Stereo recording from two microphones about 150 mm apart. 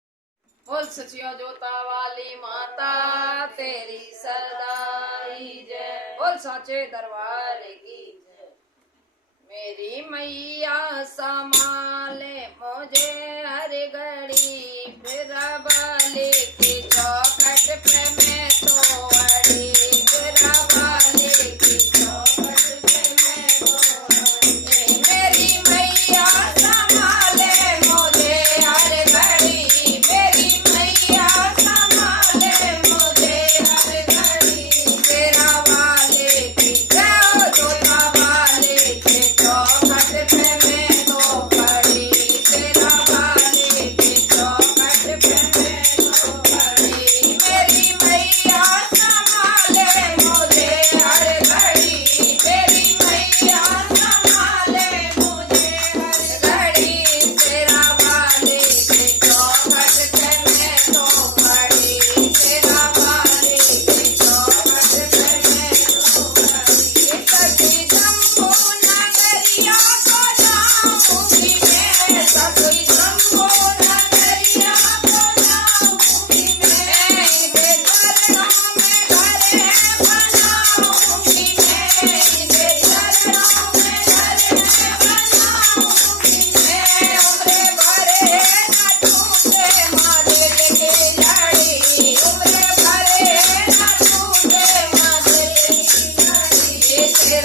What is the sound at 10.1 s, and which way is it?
Music, 20° right (ahead or behind).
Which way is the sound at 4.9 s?
25° right (ahead or behind).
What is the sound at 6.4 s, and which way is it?
Music, 25° right (ahead or behind).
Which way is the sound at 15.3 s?
20° right (ahead or behind).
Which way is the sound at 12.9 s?
20° right (ahead or behind).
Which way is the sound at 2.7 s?
20° right (ahead or behind).